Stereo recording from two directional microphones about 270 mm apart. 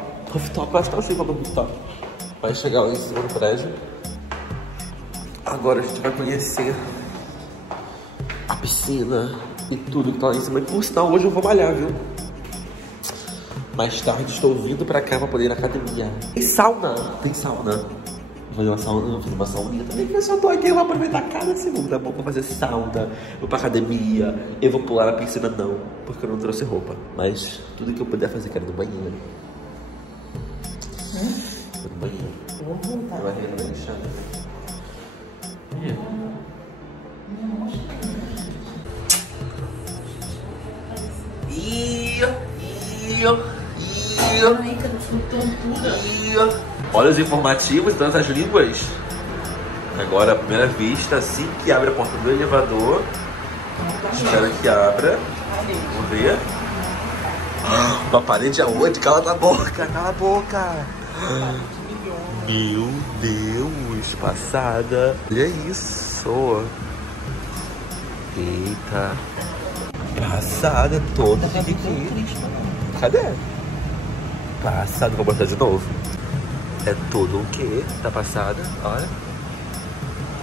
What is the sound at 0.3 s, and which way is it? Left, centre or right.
A man's voice, centre.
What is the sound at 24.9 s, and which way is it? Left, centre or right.
A man's voice, centre.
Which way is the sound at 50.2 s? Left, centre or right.
Centre.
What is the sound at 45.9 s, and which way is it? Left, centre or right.
Speech, centre.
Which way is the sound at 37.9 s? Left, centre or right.
Centre.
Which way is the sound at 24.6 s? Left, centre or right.
Left.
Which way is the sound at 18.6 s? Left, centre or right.
Left.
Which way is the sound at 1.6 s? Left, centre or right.
Left.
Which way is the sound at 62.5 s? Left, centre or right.
Centre.